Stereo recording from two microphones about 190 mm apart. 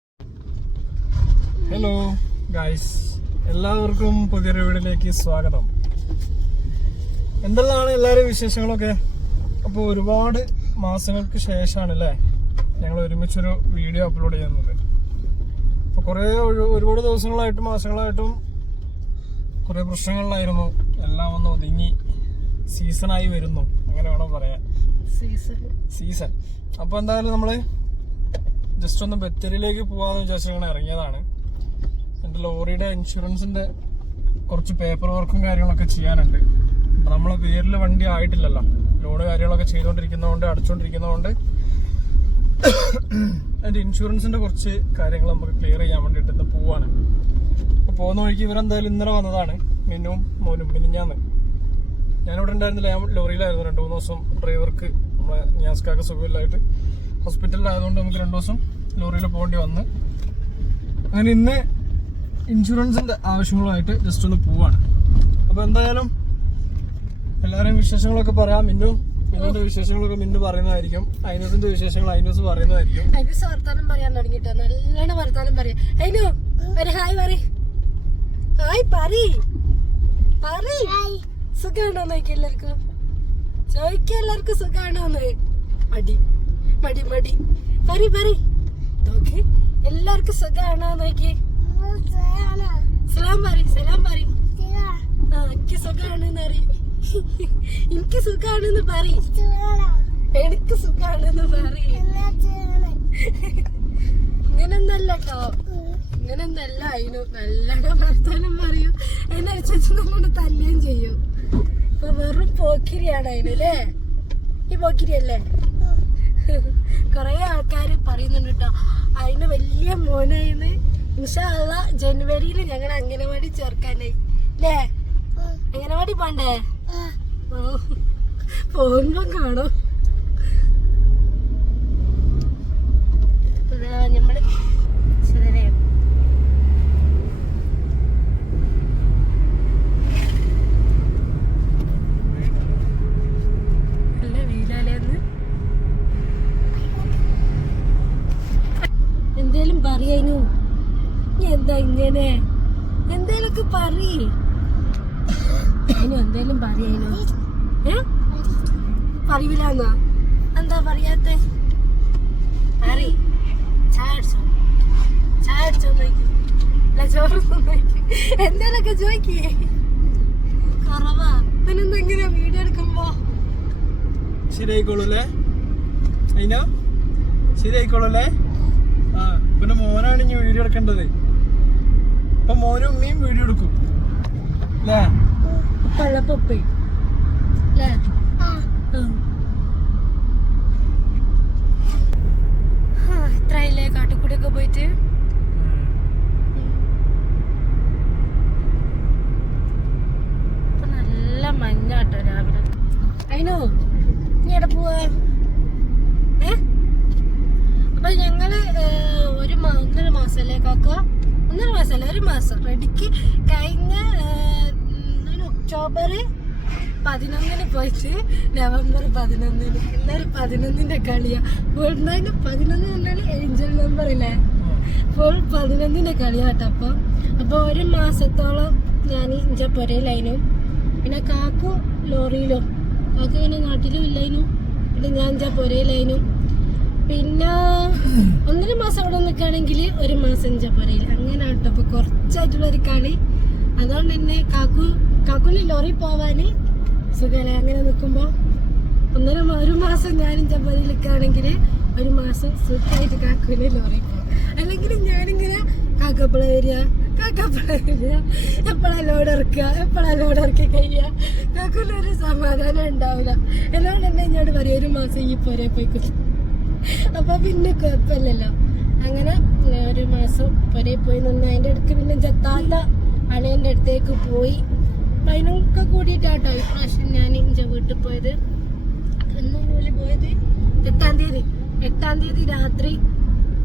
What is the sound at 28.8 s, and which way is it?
Speech, 15° left (ahead or behind).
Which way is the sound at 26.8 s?
15° left (ahead or behind).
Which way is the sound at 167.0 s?
10° left (ahead or behind).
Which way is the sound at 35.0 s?
5° left (ahead or behind).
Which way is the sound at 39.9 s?
10° left (ahead or behind).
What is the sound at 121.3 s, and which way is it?
A woman's voice, 15° right (ahead or behind).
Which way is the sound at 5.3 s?
20° left (ahead or behind).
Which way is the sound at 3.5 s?
10° left (ahead or behind).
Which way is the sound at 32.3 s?
15° left (ahead or behind).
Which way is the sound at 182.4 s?
30° left (ahead or behind).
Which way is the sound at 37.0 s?
10° left (ahead or behind).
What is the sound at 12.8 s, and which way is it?
Speech, 15° left (ahead or behind).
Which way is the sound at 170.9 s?
Centre (ahead or behind).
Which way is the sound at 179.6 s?
40° left (ahead or behind).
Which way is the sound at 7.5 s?
10° left (ahead or behind).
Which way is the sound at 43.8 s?
10° left (ahead or behind).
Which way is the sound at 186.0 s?
10° right (ahead or behind).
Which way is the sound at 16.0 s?
15° left (ahead or behind).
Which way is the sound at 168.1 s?
5° left (ahead or behind).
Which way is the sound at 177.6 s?
35° left (ahead or behind).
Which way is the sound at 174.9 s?
35° left (ahead or behind).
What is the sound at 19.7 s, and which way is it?
Speech, 15° left (ahead or behind).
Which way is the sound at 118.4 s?
10° right (ahead or behind).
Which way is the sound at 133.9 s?
Centre (ahead or behind).